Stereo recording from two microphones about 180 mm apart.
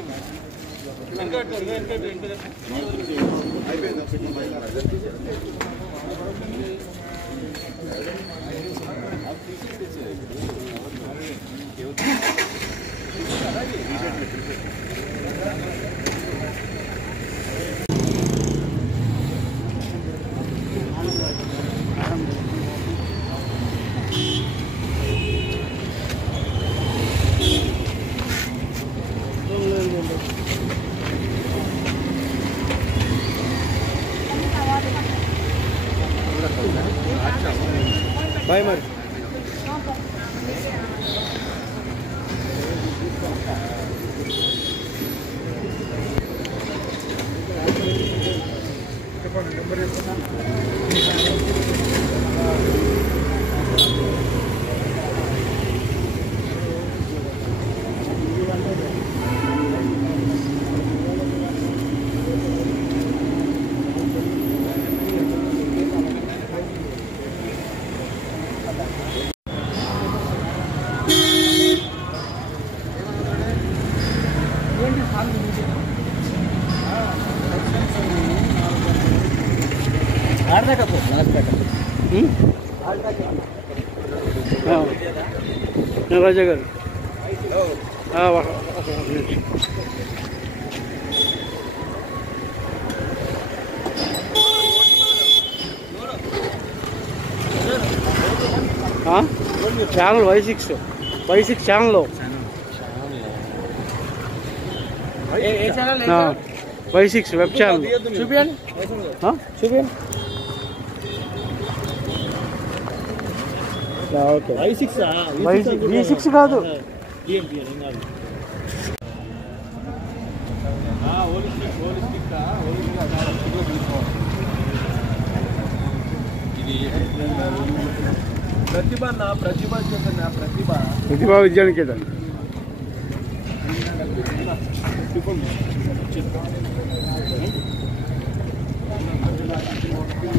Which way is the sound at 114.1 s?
40° right (ahead or behind).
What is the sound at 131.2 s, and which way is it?
Speech, centre (ahead or behind).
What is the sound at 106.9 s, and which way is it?
Speech, centre (ahead or behind).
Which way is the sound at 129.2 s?
Centre (ahead or behind).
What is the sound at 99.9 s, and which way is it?
Speech, 5° left (ahead or behind).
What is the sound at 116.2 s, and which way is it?
Speech, 5° left (ahead or behind).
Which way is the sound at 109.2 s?
5° right (ahead or behind).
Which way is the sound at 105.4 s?
10° left (ahead or behind).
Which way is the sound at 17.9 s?
35° right (ahead or behind).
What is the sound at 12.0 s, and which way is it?
Speech, 60° left (ahead or behind).